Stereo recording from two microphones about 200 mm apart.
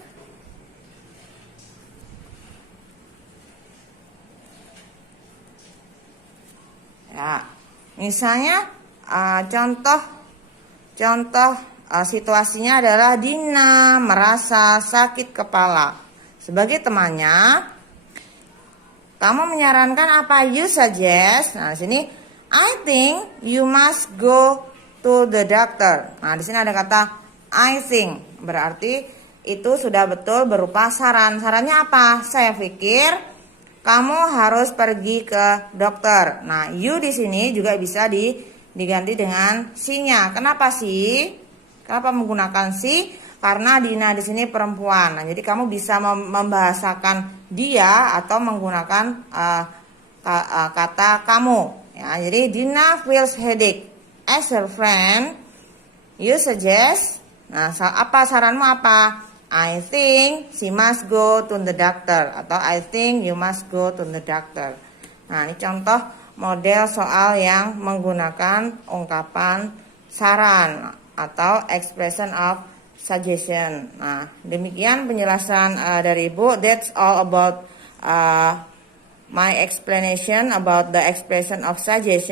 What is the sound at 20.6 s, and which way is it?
A woman's voice, 20° right (ahead or behind).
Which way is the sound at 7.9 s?
15° right (ahead or behind).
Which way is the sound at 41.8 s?
20° right (ahead or behind).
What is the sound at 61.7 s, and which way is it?
A woman's voice, 20° right (ahead or behind).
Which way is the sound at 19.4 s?
15° right (ahead or behind).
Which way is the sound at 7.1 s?
20° right (ahead or behind).